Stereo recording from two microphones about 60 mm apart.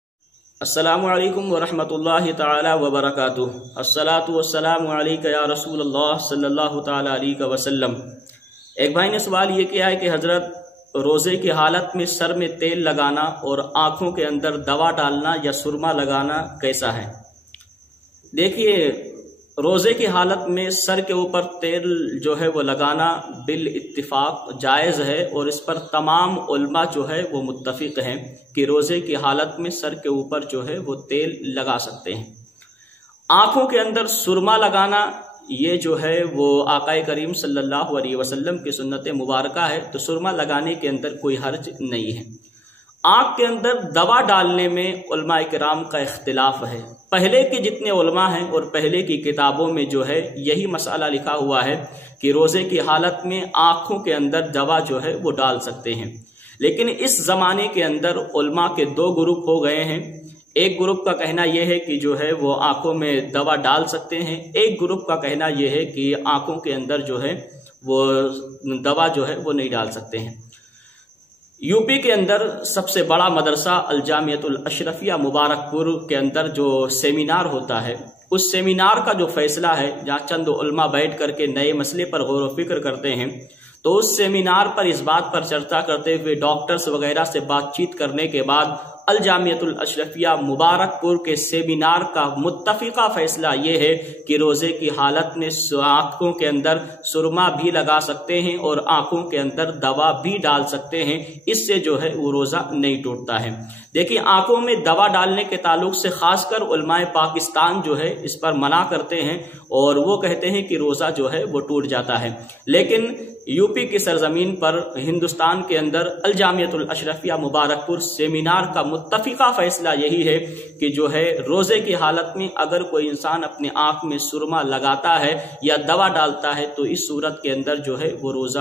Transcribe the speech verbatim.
अस्सलामु अलैकुम वरहमतुल्लाहि ताला वबरकातुहु। अस्सलातु वस्सलामु अलैका या रसूलल्लाह सल्लल्लाहु ताला अलैहि वसल्लम। एक भाई ने सवाल ये किया है कि हज़रत, रोज़े की हालत में सर में तेल लगाना और आँखों के अंदर दवा डालना या सुरमा लगाना कैसा है? देखिए, रोज़े की हालत में सर के ऊपर तेल जो है वो लगाना बिल इत्तिफाक जायज़ है और इस पर तमाम उलमा जो है वो मुत्तफिक हैं कि रोज़े की हालत में सर के ऊपर जो है वो तेल लगा सकते हैं। आँखों के अंदर सुरमा लगाना ये जो है वो आकाए करीम सल्लल्लाहु अलैहि वसल्लम की सुन्नत मुबारका है, तो सुरमा लगाने के अंदर कोई हर्ज नहीं है। आँख के अंदर दवा डालने में उलमाए किराम का इख्तिलाफ है। पहले के जितने उलमा हैं और पहले की किताबों में जो है यही मसाला लिखा हुआ है कि रोज़े की हालत में आँखों के अंदर दवा जो है वो डाल सकते हैं। लेकिन इस ज़माने के अंदर उलमा के दो ग्रुप हो गए हैं। एक ग्रुप का कहना यह है कि जो है वो आँखों में दवा डाल सकते हैं, एक ग्रुप का कहना यह है कि आँखों के अंदर जो है वो दवा जो है वो नहीं डाल सकते हैं। यूपी के अंदर सबसे बड़ा मदरसा अल जामियतुल अशरफिया मुबारकपुर के अंदर जो सेमिनार होता है, उस सेमिनार का जो फैसला है, जहाँ चंद उलमा बैठ करके नए मसले पर गौर व फिक्र करते हैं, तो उस सेमिनार पर इस बात पर चर्चा करते हुए डॉक्टर्स वगैरह से बातचीत करने के बाद अल जामियतुल अशरफिया मुबारकपुर के सेमिनार का मुत्तफिका फैसला ये है कि रोज़े की हालत में आँखों के अंदर सुरमा भी लगा सकते हैं और आँखों के अंदर दवा भी डाल सकते हैं। इससे जो है वो रोज़ा नहीं टूटता है। देखिए, आँखों में दवा डालने के ताल्लुक से खासकर उलमाए पाकिस्तान जो है इस पर मना करते हैं और वो कहते हैं कि रोज़ा जो है वो टूट जाता है। लेकिन यूपी की सरजमीन पर, हिंदुस्तान के अंदर अल जामियतुल अशरफिया मुबारकपुर सेमिनार का मुत्तफिका फैसला यही है कि जो है रोज़े की हालत में अगर कोई इंसान अपने आँख में सुरमा लगाता है या दवा डालता है तो इस सूरत के अंदर जो है वो रोज़ा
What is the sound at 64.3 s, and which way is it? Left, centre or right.
A man's voice, left.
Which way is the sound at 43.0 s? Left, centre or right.
Left.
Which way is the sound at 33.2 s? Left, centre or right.
Left.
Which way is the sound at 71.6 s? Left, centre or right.
Left.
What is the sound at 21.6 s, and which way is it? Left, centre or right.
A man's voice, left.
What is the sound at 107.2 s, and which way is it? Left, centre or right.
A man's voice, left.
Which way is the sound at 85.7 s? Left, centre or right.
Left.